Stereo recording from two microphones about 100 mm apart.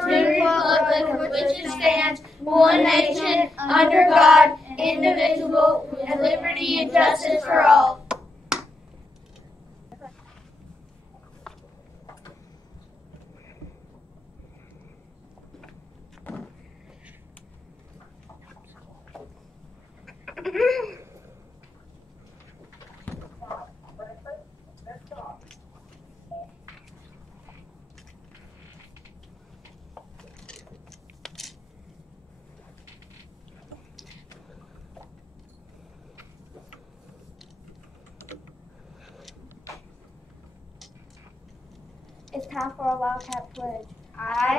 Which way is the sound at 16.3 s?
20° left (ahead or behind).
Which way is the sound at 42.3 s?
Centre (ahead or behind).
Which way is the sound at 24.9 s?
30° left (ahead or behind).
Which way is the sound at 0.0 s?
Centre (ahead or behind).